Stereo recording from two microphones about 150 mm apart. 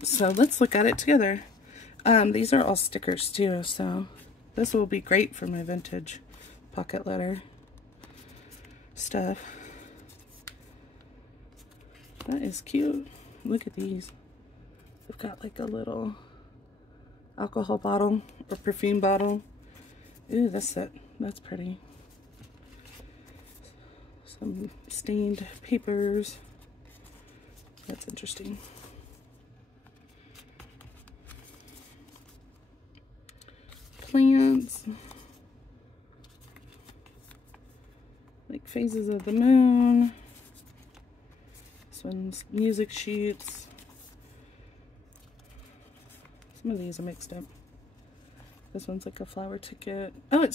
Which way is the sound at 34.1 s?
50° left (ahead or behind).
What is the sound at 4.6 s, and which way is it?
Speech, 55° left (ahead or behind).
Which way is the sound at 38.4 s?
45° left (ahead or behind).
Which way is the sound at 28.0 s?
45° left (ahead or behind).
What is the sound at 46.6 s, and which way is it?
Speech, 50° left (ahead or behind).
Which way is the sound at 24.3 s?
45° left (ahead or behind).